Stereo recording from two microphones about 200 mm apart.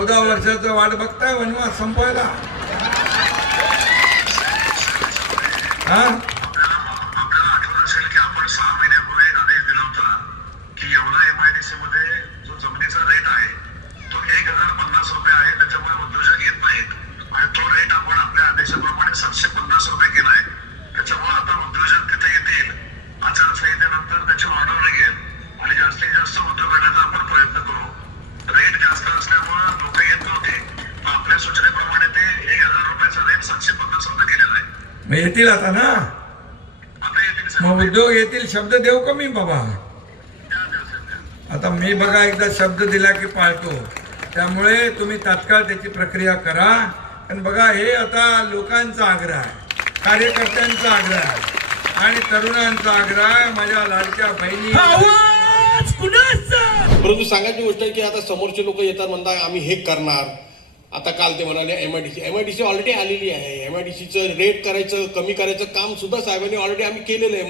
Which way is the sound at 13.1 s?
65° right (ahead or behind).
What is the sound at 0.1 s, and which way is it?
A man's voice, 65° right (ahead or behind).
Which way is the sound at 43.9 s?
65° right (ahead or behind).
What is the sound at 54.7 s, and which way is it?
Music, 65° right (ahead or behind).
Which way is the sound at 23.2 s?
65° right (ahead or behind).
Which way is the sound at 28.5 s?
65° right (ahead or behind).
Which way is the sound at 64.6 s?
45° left (ahead or behind).